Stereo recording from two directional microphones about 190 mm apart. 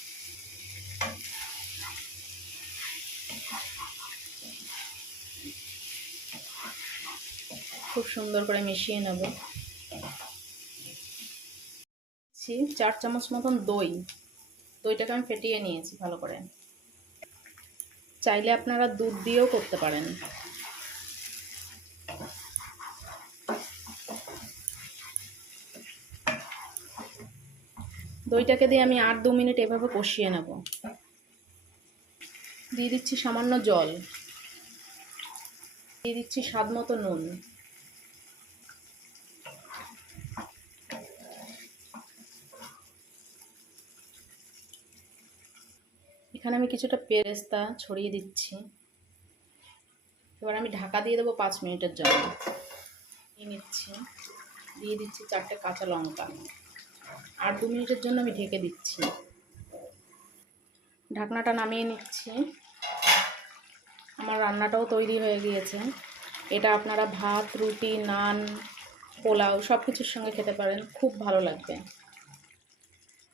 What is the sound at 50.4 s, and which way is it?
Speech, 30° right (ahead or behind).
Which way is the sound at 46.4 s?
20° right (ahead or behind).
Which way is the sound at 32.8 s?
20° right (ahead or behind).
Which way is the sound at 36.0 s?
25° right (ahead or behind).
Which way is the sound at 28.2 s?
35° right (ahead or behind).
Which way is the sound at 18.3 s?
30° right (ahead or behind).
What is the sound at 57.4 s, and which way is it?
Speech, 30° right (ahead or behind).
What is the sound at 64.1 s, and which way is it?
Speech, 30° right (ahead or behind).